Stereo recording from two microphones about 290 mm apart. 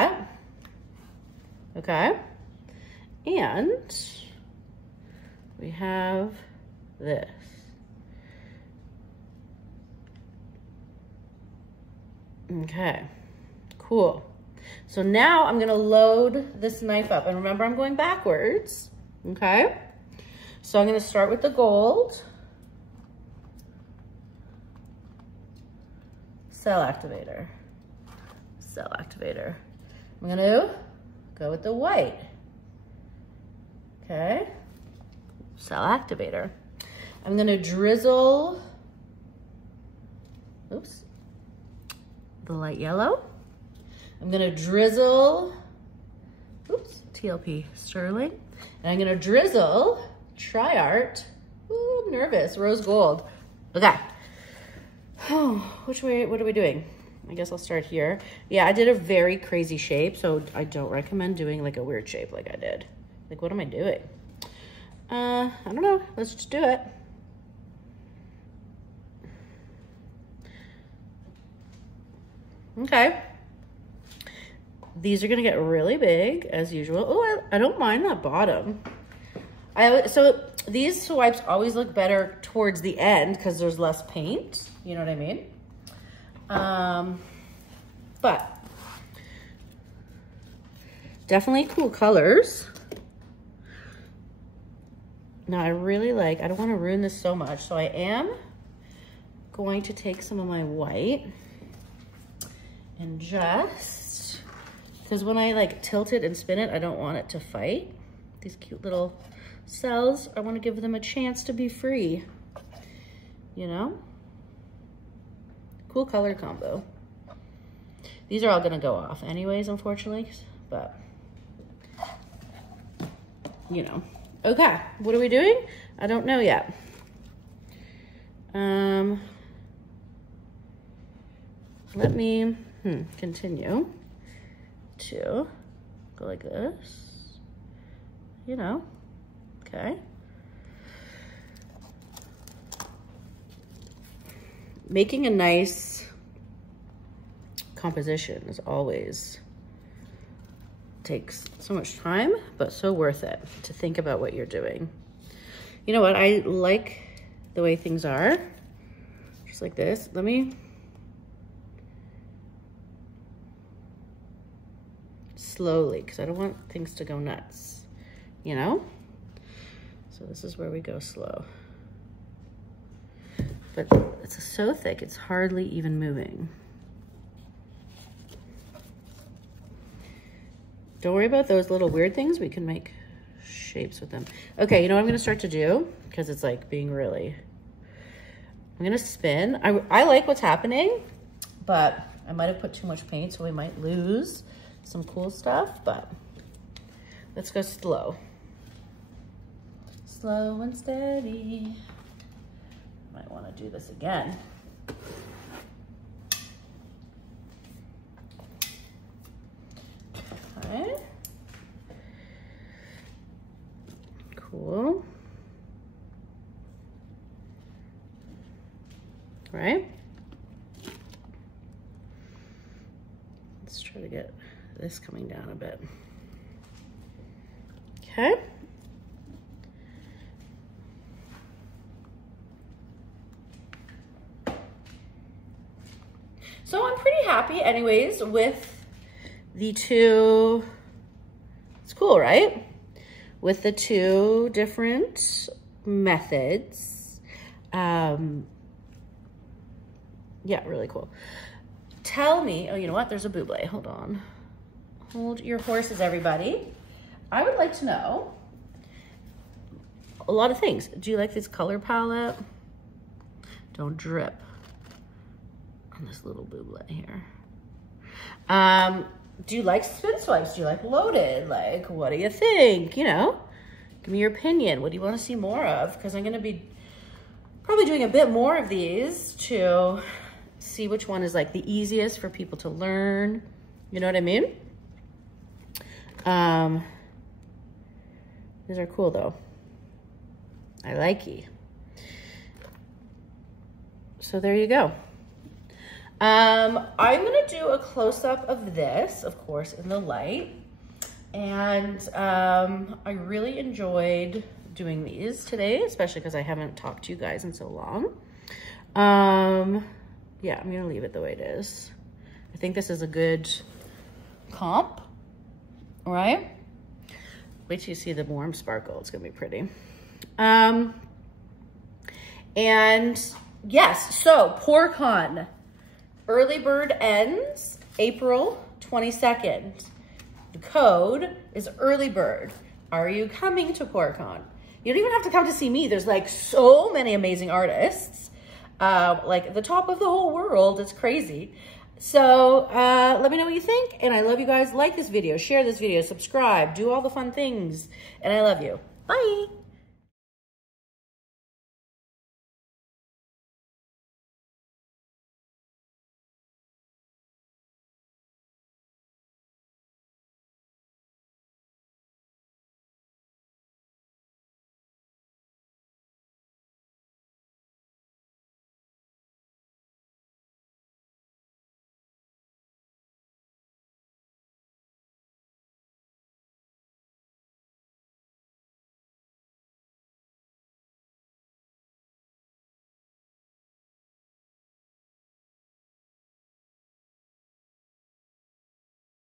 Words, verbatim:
Okay. And we have this. Okay, cool. So now I'm gonna load this knife up. And remember, I'm going backwards, okay? So I'm gonna start with the gold. Cell activator, cell activator. I'm gonna go with the white, okay? Cell activator. I'm gonna drizzle, oops, the light yellow. I'm gonna drizzle, oops, T L P sterling. And I'm gonna drizzle Tri-Art, ooh, I'm nervous, rose gold. Okay, oh, which way, what are we doing? I guess I'll start here. Yeah, I did a very crazy shape, so I don't recommend doing like a weird shape like I did. Like, what am I doing? Uh, I don't know, let's just do it. Okay. These are gonna get really big as usual. Oh, I, I don't mind that bottom. I so these swipes always look better towards the end because there's less paint. You know what I mean? Um, but definitely cool colors. Now I really like, I don't want to ruin this so much, so I am going to take some of my white and just, because when I like tilt it and spin it, I don't want it to fight. These cute little cells, I want to give them a chance to be free, you know? Cool color combo. These are all gonna go off anyways, unfortunately, but you know. Okay, what are we doing? I don't know yet. Um, let me hmm, continue to go like this, you know, okay. Making a nice composition is always takes so much time, but so worth it to think about what you're doing. You know what? I like the way things are, just like this. Let me slowly, because I don't want things to go nuts, you know? So this is where we go slow. But it's so thick, it's hardly even moving. Don't worry about those little weird things. We can make shapes with them. Okay, you know what I'm gonna start to do? Because it's like being really, I'm gonna spin. I, I like what's happening, but I might have put too much paint, so we might lose some cool stuff, but let's go slow. Slow and steady. Might want to do this again. Okay. Cool. Right? Let's try to get this coming down a bit. Okay. So I'm pretty happy anyways with the two, it's cool, right? With the two different methods. Um, yeah, really cool. Tell me, oh, you know what? There's a buble, hold on. Hold your horses, everybody. I would like to know a lot of things. Do you like this color palette? Don't drip on this little buble here. Um, do you like spin swipes? Do you like loaded? Like, what do you think? You know, give me your opinion. What do you want to see more of? Because I'm going to be probably doing a bit more of these to see which one is like the easiest for people to learn. You know what I mean? Um, these are cool though. I like ye. So there you go. Um, I'm gonna do a close-up of this, of course, in the light. And um, I really enjoyed doing these today, especially because I haven't talked to you guys in so long. Um, yeah, I'm gonna leave it the way it is. I think this is a good comp, right? Wait till you see the warm sparkle, it's gonna be pretty. Um, and yes, so PourCon. Early bird ends April twenty-second. The code is early bird. Are you coming to PourCon? You don't even have to come to see me. There's like so many amazing artists, uh, like the top of the whole world. It's crazy. So uh, let me know what you think. And I love you guys. Like this video, share this video, subscribe, do all the fun things. And I love you. Bye.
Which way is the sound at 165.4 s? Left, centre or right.
Centre.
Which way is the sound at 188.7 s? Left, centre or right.
Centre.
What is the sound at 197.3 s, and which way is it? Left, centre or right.
A woman's voice, centre.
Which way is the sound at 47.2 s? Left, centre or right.
Centre.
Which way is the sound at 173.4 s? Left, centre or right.
Centre.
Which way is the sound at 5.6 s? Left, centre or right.
Centre.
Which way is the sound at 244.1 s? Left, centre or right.
Centre.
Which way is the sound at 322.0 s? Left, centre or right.
Centre.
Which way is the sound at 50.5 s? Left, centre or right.
Centre.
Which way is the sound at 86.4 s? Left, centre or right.
Centre.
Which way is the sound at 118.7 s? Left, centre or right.
Centre.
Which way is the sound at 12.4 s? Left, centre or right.
Centre.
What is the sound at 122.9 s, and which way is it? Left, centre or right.
Chopping, centre.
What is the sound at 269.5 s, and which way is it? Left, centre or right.
A woman's voice, centre.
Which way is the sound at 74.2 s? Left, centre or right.
Centre.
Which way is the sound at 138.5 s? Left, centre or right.
Centre.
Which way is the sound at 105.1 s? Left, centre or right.
Centre.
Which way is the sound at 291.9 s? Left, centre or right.
Centre.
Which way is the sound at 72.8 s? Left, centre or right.
Centre.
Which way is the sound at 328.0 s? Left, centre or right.
Centre.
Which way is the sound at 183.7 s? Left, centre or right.
Centre.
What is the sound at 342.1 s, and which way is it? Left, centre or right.
A woman's voice, centre.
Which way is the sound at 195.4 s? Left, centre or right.
Centre.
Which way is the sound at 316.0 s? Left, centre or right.
Centre.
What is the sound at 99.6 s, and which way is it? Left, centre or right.
Speech, centre.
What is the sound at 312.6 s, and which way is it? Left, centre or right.
A woman's voice, centre.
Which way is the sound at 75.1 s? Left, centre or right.
Centre.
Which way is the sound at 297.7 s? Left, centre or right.
Centre.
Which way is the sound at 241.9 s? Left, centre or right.
Centre.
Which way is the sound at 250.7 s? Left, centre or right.
Centre.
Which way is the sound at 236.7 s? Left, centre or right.
Centre.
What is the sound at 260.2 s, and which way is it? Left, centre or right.
A woman's voice, centre.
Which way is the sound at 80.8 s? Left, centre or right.
Centre.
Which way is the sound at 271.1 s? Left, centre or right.
Right.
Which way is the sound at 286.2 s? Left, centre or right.
Centre.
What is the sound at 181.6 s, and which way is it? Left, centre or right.
Speech, centre.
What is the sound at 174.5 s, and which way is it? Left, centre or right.
Speech, centre.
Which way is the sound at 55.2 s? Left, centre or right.
Centre.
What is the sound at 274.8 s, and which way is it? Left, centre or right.
A woman's voice, centre.